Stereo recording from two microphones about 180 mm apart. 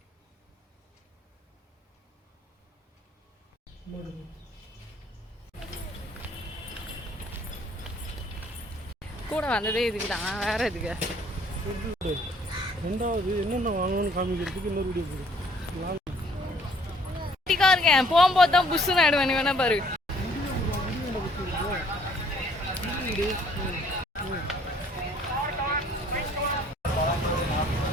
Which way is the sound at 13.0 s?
45° right (ahead or behind).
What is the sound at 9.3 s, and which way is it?
Speech, 5° left (ahead or behind).